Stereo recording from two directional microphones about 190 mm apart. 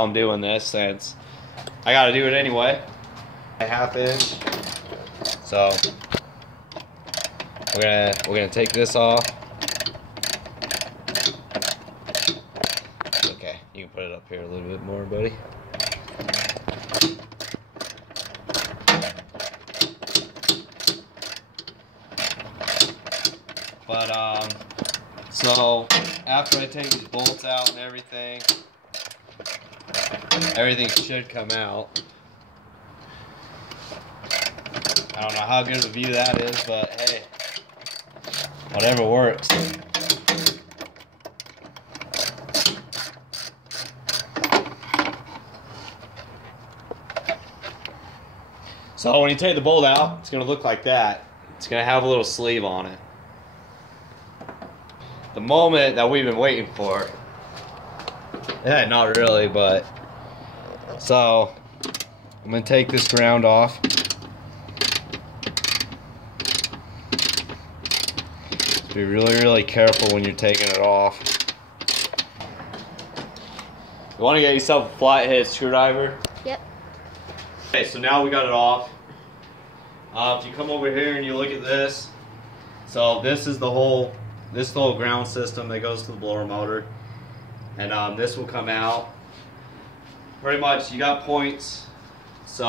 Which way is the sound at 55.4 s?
Centre (ahead or behind).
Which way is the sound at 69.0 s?
55° left (ahead or behind).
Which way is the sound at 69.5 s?
55° left (ahead or behind).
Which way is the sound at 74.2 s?
25° left (ahead or behind).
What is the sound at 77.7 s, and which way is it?
Speech, 5° left (ahead or behind).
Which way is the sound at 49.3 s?
35° left (ahead or behind).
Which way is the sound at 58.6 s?
50° left (ahead or behind).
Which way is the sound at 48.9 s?
50° left (ahead or behind).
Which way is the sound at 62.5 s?
50° left (ahead or behind).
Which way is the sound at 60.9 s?
50° left (ahead or behind).